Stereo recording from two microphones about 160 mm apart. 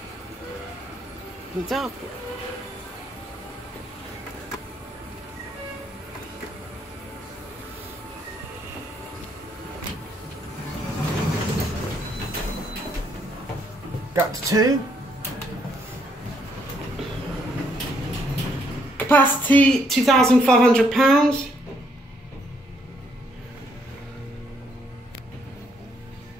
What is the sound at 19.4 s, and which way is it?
Speech, 10° left (ahead or behind).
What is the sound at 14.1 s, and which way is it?
Speech, 20° right (ahead or behind).